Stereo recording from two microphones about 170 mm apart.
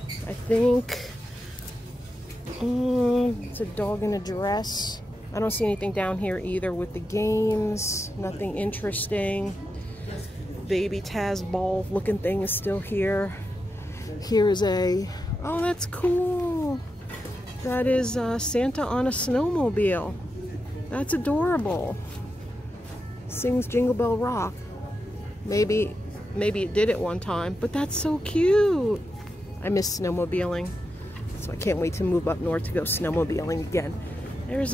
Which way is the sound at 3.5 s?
10° left (ahead or behind).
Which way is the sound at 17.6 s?
10° left (ahead or behind).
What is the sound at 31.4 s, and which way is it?
Speech, 15° left (ahead or behind).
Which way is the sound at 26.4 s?
5° left (ahead or behind).